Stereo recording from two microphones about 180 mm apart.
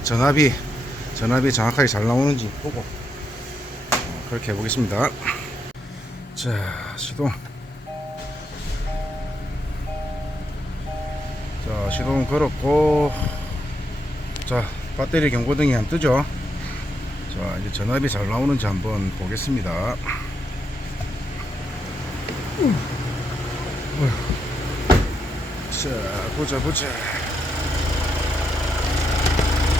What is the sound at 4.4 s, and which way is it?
Speech, 5° left (ahead or behind).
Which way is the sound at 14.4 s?
10° left (ahead or behind).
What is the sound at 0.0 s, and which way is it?
Speech, 20° left (ahead or behind).